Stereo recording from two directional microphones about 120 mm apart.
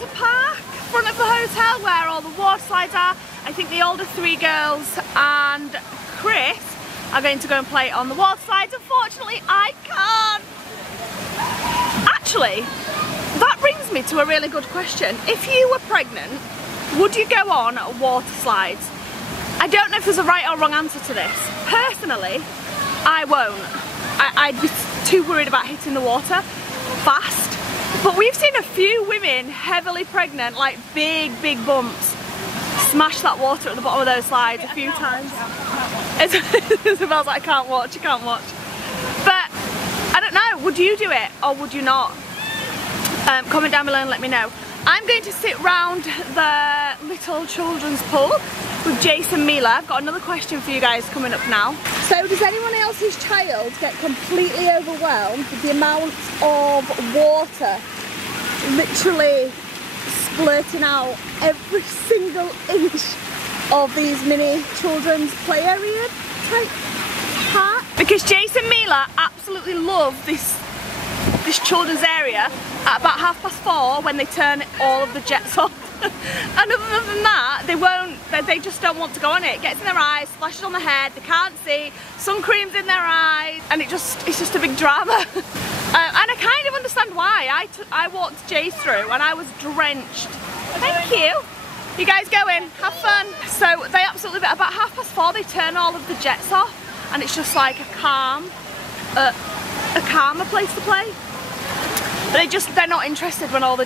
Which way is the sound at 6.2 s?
5° left (ahead or behind).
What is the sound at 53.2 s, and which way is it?
Speech, 25° right (ahead or behind).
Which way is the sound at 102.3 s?
Centre (ahead or behind).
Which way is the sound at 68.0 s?
Centre (ahead or behind).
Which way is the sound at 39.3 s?
5° left (ahead or behind).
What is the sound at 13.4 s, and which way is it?
Speech, 10° left (ahead or behind).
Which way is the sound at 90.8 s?
10° left (ahead or behind).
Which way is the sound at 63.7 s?
30° right (ahead or behind).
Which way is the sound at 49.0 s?
10° left (ahead or behind).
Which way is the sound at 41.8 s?
10° left (ahead or behind).